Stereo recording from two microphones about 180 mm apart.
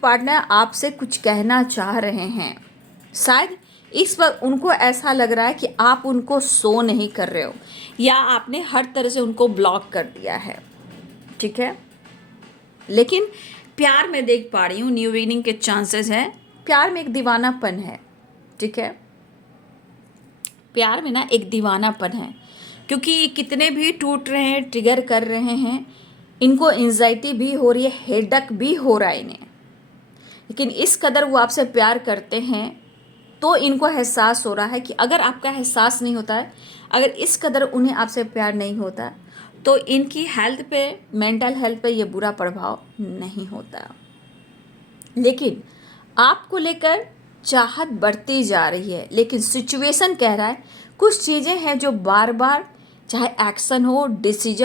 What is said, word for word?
Partner आपसे कुछ कहना चाह रहे हैं। शायद इस वक्त उनको ऐसा लग रहा है कि आप उनको शो नहीं कर रहे हो या आपने हर तरह से उनको ब्लॉक कर दिया है, ठीक है। लेकिन प्यार में देख पा रही हूँ न्यू बिगिनिंग के चांसेस हैं। प्यार में एक दीवानापन है, ठीक है। प्यार में ना एक दीवानापन है, क्योंकि कितने भी टूट रहे हैं, ट्रिगर कर रहे हैं, इनको एंजाइटी भी हो रही है, हेडक भी हो रहा है इन्हें, लेकिन इस कदर वो आपसे प्यार करते हैं तो इनको एहसास हो रहा है कि अगर आपका एहसास नहीं होता है, अगर इस कदर उन्हें आपसे प्यार नहीं होता तो इनकी हेल्थ पे, मेंटल हेल्थ पे ये बुरा प्रभाव नहीं होता। लेकिन आपको लेकर चाहत बढ़ती जा रही है, लेकिन सिचुएशन कह रहा है कुछ चीज़ें हैं जो बार बार, चाहे एक्शन हो, डिसीजन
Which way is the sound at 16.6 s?
20° left (ahead or behind).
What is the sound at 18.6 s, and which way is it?
Speech, 15° left (ahead or behind).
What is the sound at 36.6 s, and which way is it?
A woman's voice, 30° left (ahead or behind).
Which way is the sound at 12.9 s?
20° left (ahead or behind).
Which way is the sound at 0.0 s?
20° left (ahead or behind).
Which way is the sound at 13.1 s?
45° left (ahead or behind).